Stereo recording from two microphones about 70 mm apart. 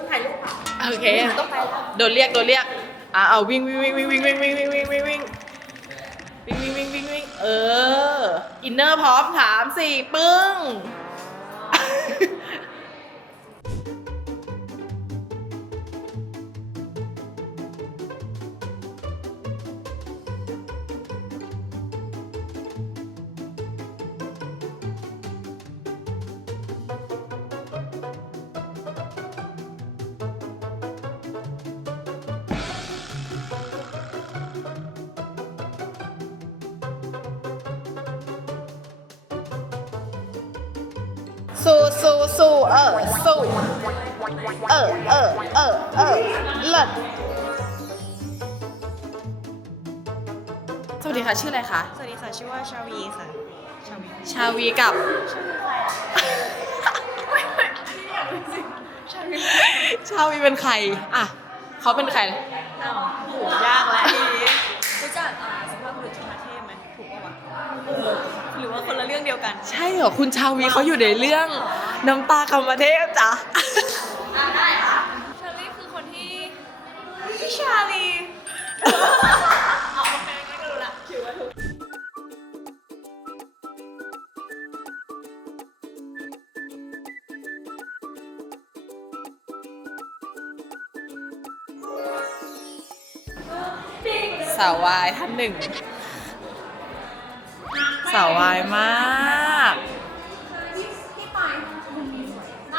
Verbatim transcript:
ถ่ายรูปค่ะโอเคต้องไปแล้วโดนเรียกโดนเรียกอ่ะเอาวิ่งวิ่งวิ่งวิ่งวิ่งวิ่งวิ่งวิ่งวิ่งวิ่งวิ่งวิ่งวิ่งวิ่งวิ่งเอออินเนอร์พร้อมสามสี่ปึ้งสู้สู้สู้เออสู้เออเออเออเออเลิศสวัสดีค่ะชื่ออะไรคะสวัสดีค่ะชื่อว่าชาวีค่ะชาวีชาวีกับชาวีเป็นใครอ่ะเขาเป็นใครอ้าวโหยากแล้วทีนี้รู้จักอ่าสุภาพบุรุษจุฑาเทพไหมถูกป่ะวะหรือว่าคนละเรื่องเดียวกันใช่เหรอคุณชาวีเขาอยู่ในเรื่องน้ำตากรรมเทพจ้ะได้ค่ะชาลีคือคนที่พี่ชาลีเอาโอเคไม่รู้ละคิดว่าถูกสาววายท่านหนึ่งสาววายมาก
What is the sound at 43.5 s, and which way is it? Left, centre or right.
Music, centre.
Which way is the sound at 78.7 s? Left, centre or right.
Centre.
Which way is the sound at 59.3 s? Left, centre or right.
Centre.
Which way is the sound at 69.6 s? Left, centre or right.
Centre.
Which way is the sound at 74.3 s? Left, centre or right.
Right.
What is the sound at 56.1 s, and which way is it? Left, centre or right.
A woman's voice, centre.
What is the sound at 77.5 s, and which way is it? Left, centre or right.
A woman's voice, centre.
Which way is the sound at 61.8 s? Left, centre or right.
Centre.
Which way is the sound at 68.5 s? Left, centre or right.
Centre.